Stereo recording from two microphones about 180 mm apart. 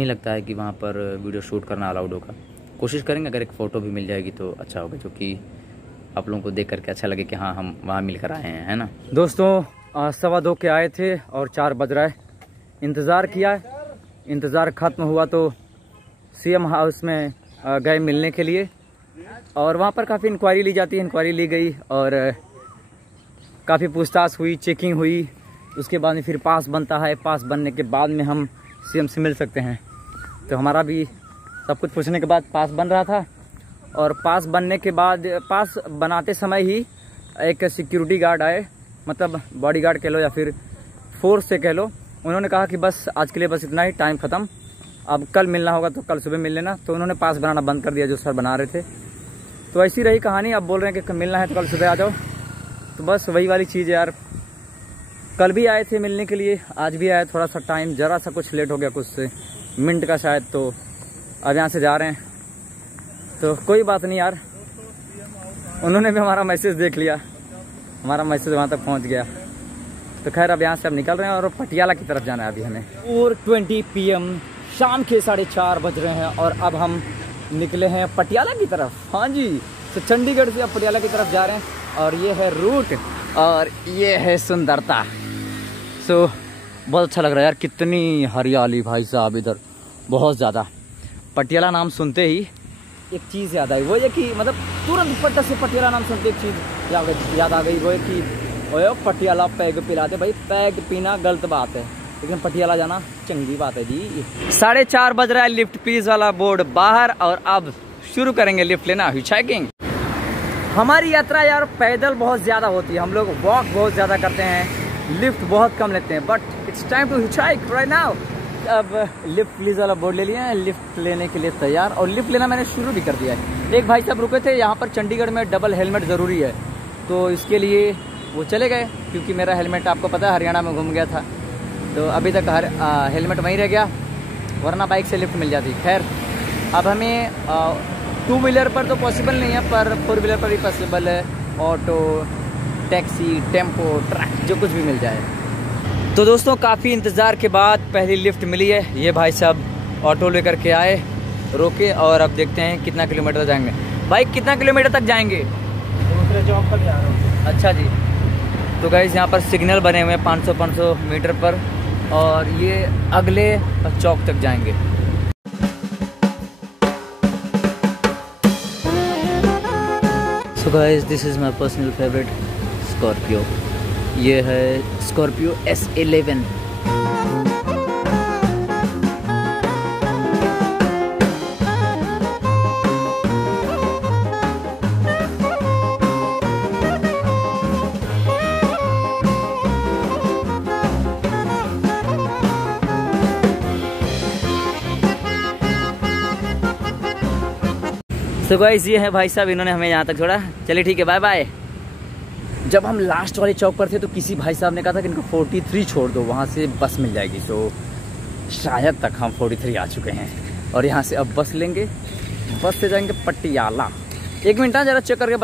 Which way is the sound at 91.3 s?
20° left (ahead or behind).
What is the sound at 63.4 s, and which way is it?
Speech, 15° right (ahead or behind).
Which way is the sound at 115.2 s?
15° right (ahead or behind).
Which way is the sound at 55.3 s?
10° right (ahead or behind).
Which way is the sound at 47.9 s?
15° right (ahead or behind).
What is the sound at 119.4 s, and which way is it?
Speech, 15° right (ahead or behind).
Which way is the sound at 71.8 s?
10° right (ahead or behind).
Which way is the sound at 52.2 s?
35° right (ahead or behind).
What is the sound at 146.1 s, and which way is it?
Speech, 15° left (ahead or behind).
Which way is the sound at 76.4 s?
15° right (ahead or behind).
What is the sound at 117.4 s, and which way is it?
Speech, 15° right (ahead or behind).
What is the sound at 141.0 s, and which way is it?
Speech, centre (ahead or behind).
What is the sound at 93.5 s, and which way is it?
Speech, 25° right (ahead or behind).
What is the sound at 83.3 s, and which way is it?
Speech, 15° left (ahead or behind).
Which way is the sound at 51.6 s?
50° right (ahead or behind).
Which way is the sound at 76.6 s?
30° right (ahead or behind).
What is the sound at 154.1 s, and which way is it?
Speech, centre (ahead or behind).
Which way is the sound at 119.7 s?
15° right (ahead or behind).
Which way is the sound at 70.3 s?
15° right (ahead or behind).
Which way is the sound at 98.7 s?
30° right (ahead or behind).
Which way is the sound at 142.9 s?
5° right (ahead or behind).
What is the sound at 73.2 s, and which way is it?
Speech, 30° right (ahead or behind).